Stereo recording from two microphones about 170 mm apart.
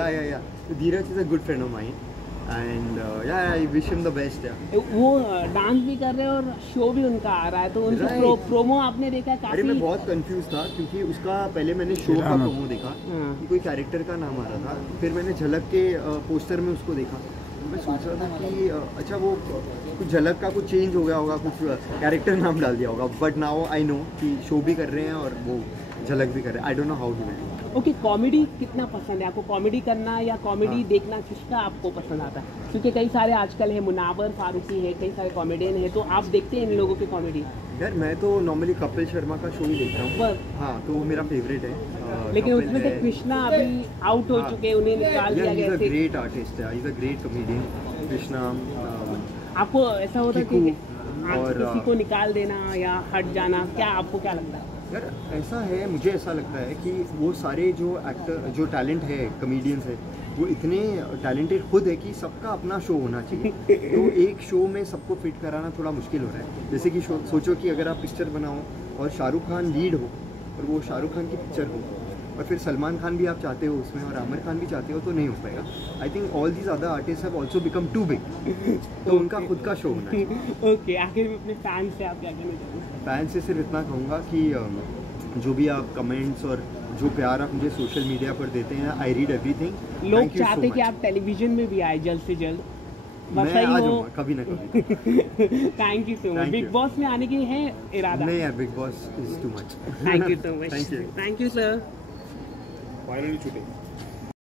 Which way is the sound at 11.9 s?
5° left (ahead or behind).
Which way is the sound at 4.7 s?
35° left (ahead or behind).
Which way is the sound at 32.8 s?
30° left (ahead or behind).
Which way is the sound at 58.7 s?
5° right (ahead or behind).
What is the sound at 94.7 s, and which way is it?
Speech, 50° left (ahead or behind).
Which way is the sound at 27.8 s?
30° left (ahead or behind).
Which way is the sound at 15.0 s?
5° left (ahead or behind).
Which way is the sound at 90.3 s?
55° left (ahead or behind).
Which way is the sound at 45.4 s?
5° right (ahead or behind).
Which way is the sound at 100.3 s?
70° left (ahead or behind).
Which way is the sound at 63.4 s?
60° left (ahead or behind).